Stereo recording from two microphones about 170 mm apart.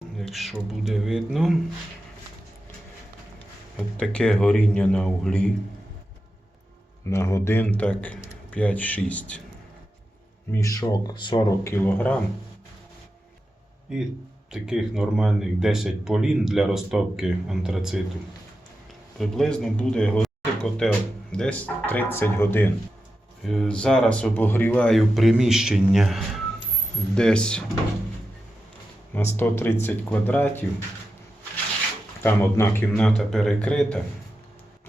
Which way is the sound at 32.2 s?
15° left (ahead or behind).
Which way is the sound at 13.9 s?
5° right (ahead or behind).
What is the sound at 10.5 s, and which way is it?
Speech, 20° left (ahead or behind).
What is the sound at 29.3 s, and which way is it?
Speech, 10° left (ahead or behind).